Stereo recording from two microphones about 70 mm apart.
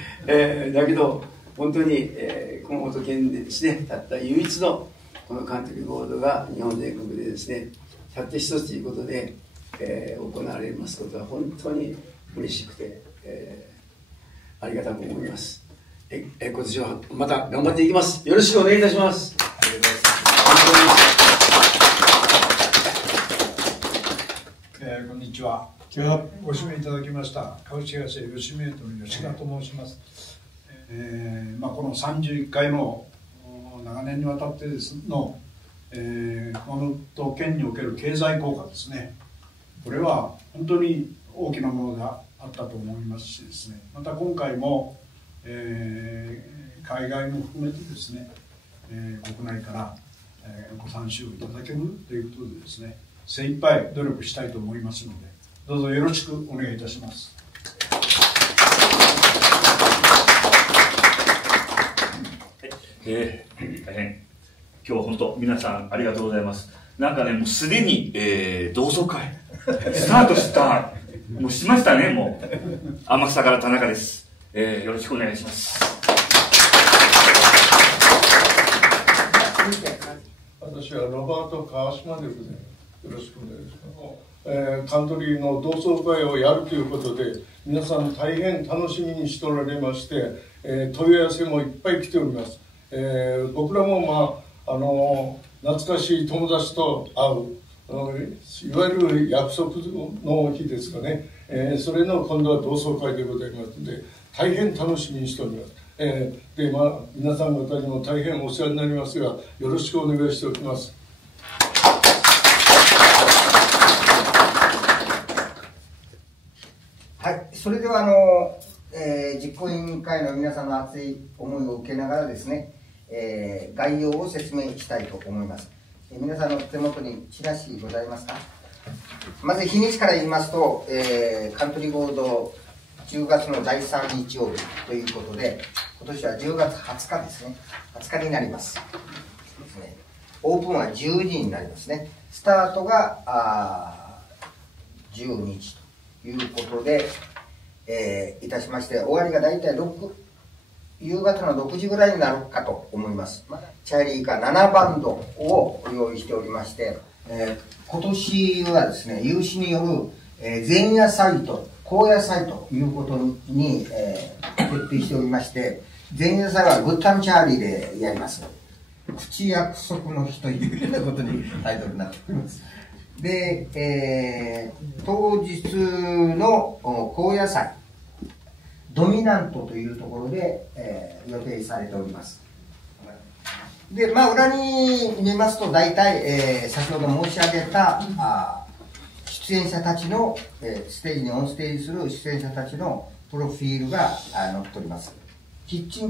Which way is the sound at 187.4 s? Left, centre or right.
Centre.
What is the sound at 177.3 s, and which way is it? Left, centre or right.
Speech, centre.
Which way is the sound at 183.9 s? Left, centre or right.
Left.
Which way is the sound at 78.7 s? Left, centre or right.
Right.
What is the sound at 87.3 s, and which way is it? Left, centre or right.
Speech, centre.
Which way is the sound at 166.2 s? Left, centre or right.
Centre.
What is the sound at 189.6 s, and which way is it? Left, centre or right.
Speech, centre.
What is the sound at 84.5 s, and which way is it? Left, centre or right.
Speech, centre.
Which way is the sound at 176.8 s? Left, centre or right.
Centre.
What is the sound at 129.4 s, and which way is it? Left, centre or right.
Speech, centre.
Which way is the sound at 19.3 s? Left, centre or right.
Left.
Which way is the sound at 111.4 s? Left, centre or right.
Centre.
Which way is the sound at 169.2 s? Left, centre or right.
Left.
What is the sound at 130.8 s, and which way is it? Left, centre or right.
Speech, centre.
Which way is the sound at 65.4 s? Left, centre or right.
Centre.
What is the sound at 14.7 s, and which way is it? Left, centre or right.
Speech, centre.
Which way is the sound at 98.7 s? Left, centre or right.
Centre.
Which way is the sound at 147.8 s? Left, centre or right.
Centre.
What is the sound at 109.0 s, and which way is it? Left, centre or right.
Speech, centre.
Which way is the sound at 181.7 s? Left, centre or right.
Centre.